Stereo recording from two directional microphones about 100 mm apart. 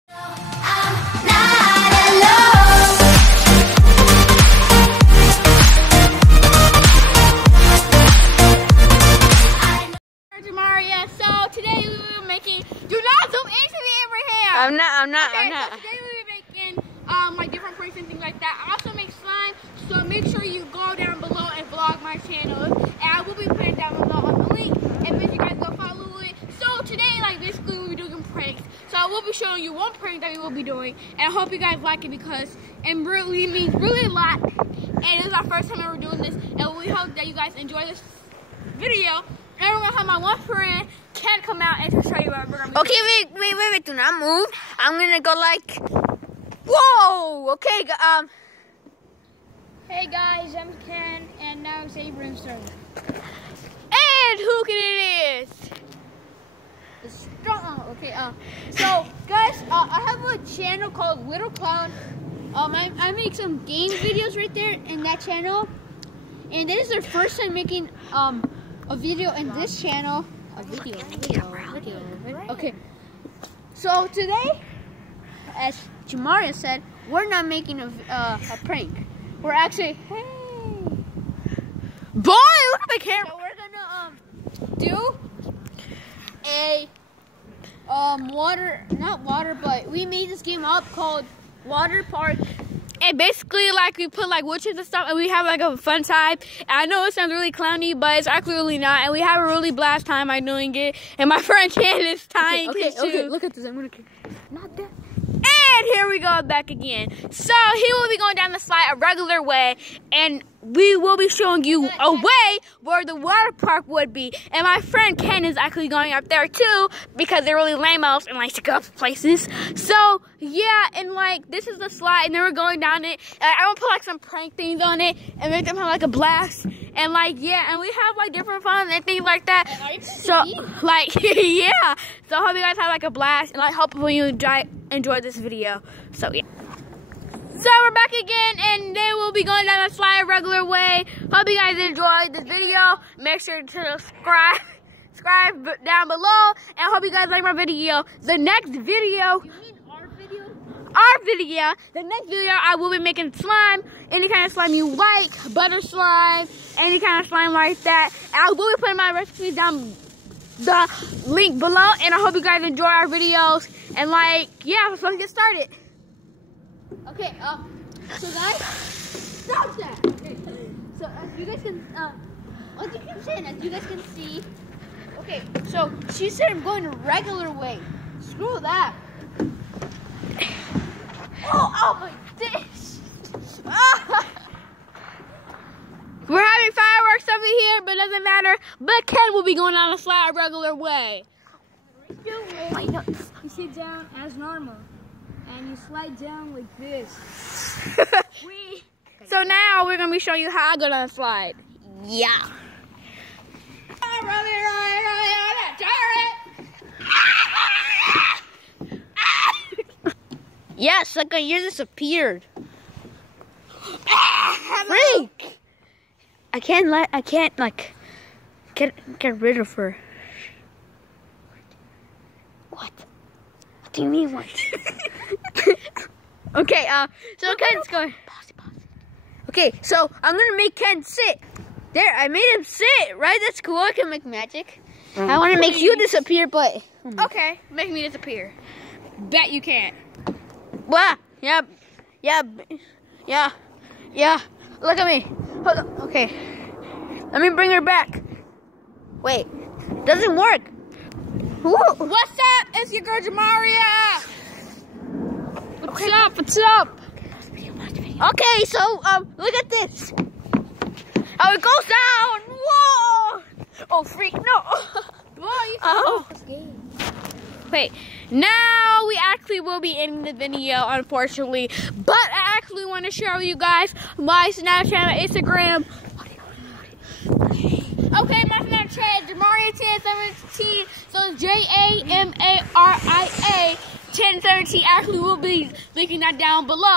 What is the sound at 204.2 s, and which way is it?
Female singing, 40° right (ahead or behind).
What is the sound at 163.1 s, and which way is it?
Speech, 40° right (ahead or behind).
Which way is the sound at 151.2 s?
5° left (ahead or behind).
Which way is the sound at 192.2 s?
20° right (ahead or behind).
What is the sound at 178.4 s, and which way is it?
Speech, 35° right (ahead or behind).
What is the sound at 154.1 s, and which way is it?
Speech, 25° right (ahead or behind).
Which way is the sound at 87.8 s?
45° right (ahead or behind).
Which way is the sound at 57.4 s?
30° right (ahead or behind).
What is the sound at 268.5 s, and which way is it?
Speech, 10° right (ahead or behind).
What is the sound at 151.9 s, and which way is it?
Speech, 30° right (ahead or behind).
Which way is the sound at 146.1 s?
35° right (ahead or behind).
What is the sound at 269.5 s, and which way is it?
Speech, 10° right (ahead or behind).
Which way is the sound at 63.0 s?
40° right (ahead or behind).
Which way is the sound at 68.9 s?
50° right (ahead or behind).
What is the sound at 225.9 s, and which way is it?
Speech, 20° left (ahead or behind).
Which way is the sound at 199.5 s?
15° right (ahead or behind).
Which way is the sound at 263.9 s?
25° left (ahead or behind).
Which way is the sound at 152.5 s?
5° right (ahead or behind).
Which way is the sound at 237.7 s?
Centre (ahead or behind).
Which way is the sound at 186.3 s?
10° right (ahead or behind).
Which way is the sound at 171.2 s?
25° right (ahead or behind).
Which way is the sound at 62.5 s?
60° right (ahead or behind).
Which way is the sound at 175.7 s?
90° right.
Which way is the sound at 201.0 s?
40° right (ahead or behind).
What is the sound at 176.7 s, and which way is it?
Speech, 50° right (ahead or behind).